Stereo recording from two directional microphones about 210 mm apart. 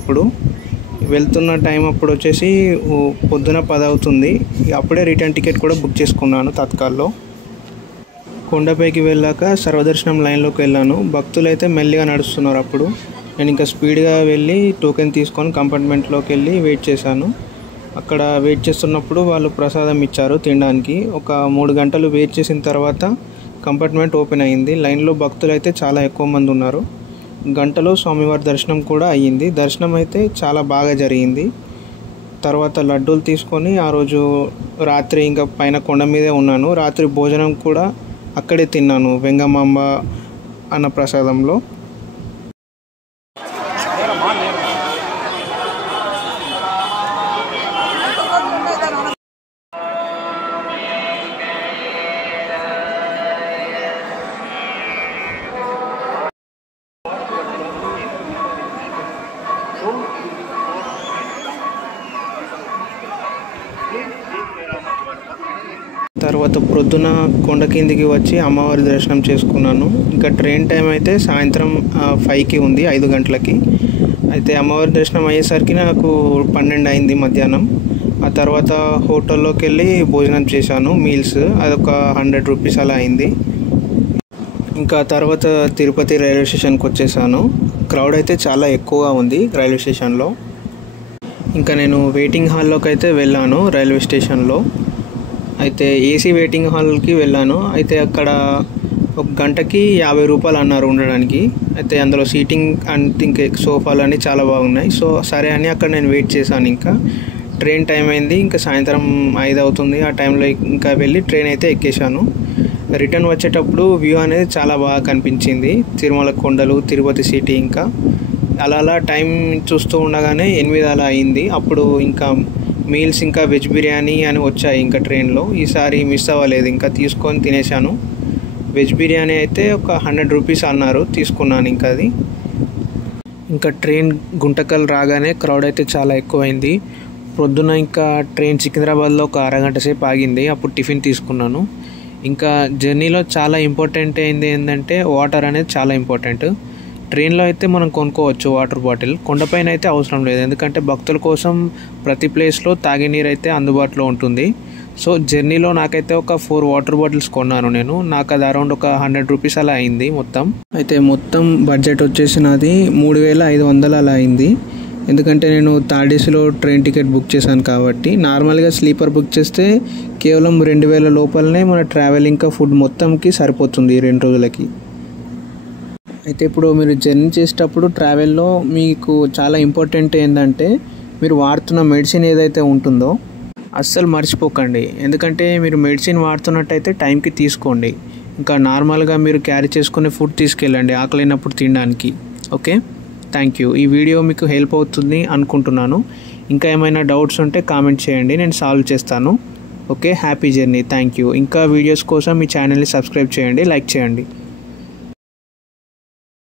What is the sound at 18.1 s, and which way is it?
Speech, 40° left (ahead or behind).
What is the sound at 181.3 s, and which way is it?
Speech, 25° left (ahead or behind).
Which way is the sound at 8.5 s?
40° left (ahead or behind).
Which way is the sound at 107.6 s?
40° left (ahead or behind).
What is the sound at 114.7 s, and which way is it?
Speech, 40° left (ahead or behind).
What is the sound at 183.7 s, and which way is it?
Speech, 35° left (ahead or behind).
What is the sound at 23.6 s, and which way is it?
Speech, 40° left (ahead or behind).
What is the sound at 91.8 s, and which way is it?
Speech, 40° left (ahead or behind).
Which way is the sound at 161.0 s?
40° left (ahead or behind).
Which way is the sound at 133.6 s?
45° left (ahead or behind).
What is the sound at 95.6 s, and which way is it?
Speech, 35° left (ahead or behind).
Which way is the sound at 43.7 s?
10° right (ahead or behind).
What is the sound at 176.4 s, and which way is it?
Speech, 30° left (ahead or behind).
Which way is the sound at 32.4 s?
40° left (ahead or behind).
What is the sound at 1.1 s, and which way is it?
Speech, 40° left (ahead or behind).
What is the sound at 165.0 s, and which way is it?
Speech, 50° left (ahead or behind).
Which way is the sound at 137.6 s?
40° left (ahead or behind).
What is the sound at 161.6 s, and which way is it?
Speech, 70° left (ahead or behind).